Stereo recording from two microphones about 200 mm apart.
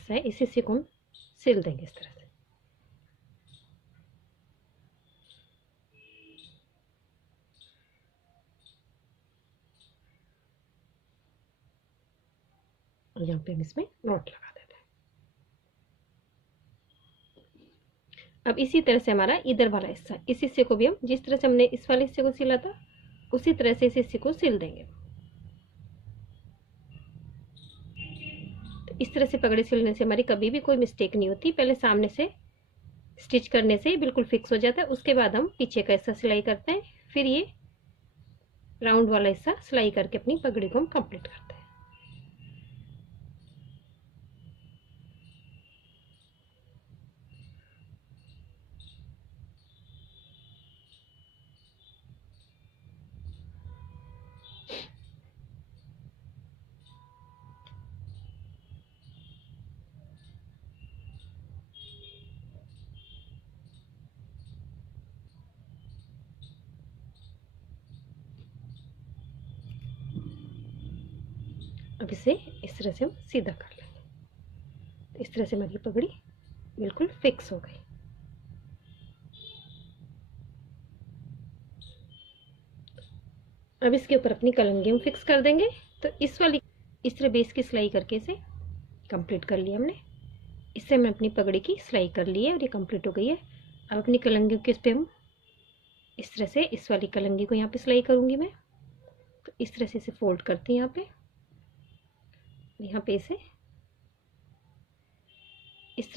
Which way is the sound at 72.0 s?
40° left (ahead or behind).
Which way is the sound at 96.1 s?
35° left (ahead or behind).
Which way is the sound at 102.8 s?
45° left (ahead or behind).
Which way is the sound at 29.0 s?
30° left (ahead or behind).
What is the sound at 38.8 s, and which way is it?
A woman's voice, 35° left (ahead or behind).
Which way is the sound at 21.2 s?
30° left (ahead or behind).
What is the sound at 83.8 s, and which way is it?
A woman's voice, 35° left (ahead or behind).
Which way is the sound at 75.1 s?
35° left (ahead or behind).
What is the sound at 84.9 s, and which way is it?
A woman's voice, 45° left (ahead or behind).